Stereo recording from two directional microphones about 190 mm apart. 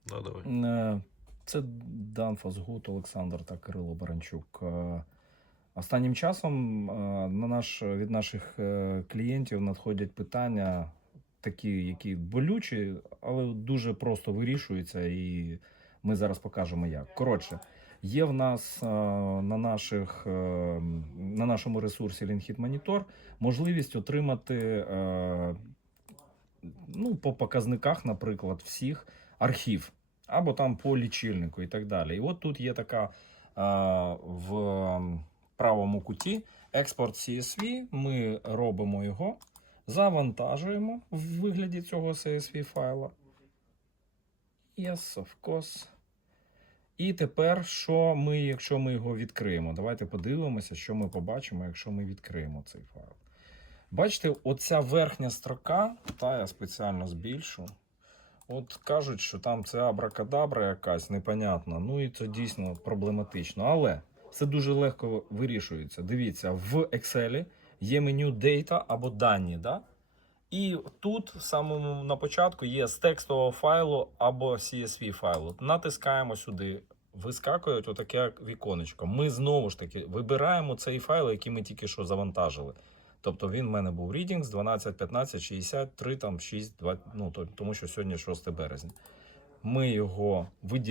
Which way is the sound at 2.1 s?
50° right (ahead or behind).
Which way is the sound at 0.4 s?
50° right (ahead or behind).